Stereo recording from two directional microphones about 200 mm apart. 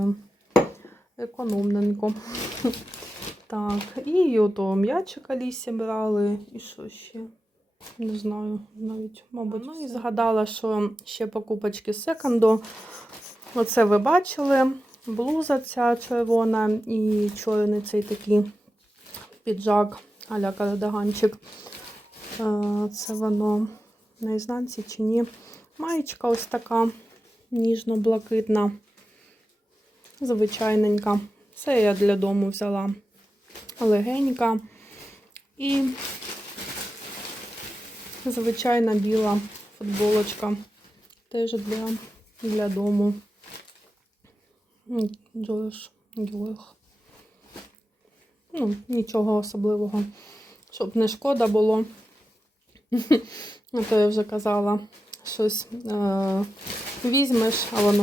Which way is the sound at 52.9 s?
15° left (ahead or behind).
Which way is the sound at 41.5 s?
10° left (ahead or behind).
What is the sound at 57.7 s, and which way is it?
Speech, centre (ahead or behind).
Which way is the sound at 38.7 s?
10° left (ahead or behind).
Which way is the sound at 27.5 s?
25° left (ahead or behind).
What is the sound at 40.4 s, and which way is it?
Speech, 5° left (ahead or behind).